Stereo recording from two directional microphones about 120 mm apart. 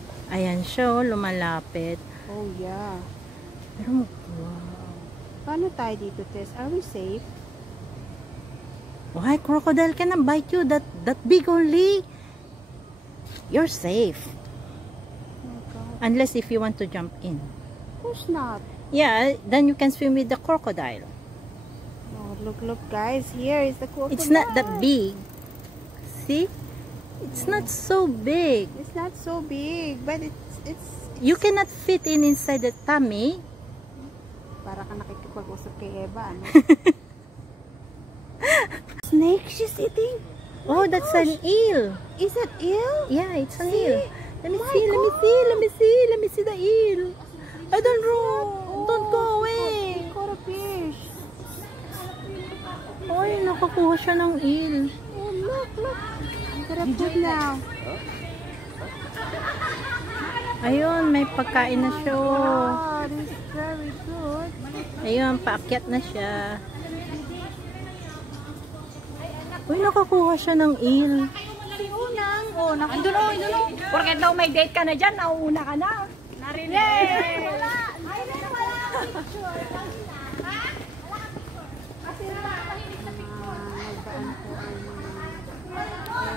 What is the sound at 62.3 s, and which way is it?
Speech, 15° left (ahead or behind).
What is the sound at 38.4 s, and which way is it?
Gasp, centre (ahead or behind).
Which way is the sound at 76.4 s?
10° left (ahead or behind).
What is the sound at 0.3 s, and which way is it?
Speech, centre (ahead or behind).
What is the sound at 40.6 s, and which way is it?
Speech, 10° left (ahead or behind).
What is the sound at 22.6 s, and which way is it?
Speech, 10° right (ahead or behind).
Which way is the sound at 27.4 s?
Centre (ahead or behind).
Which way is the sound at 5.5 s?
10° right (ahead or behind).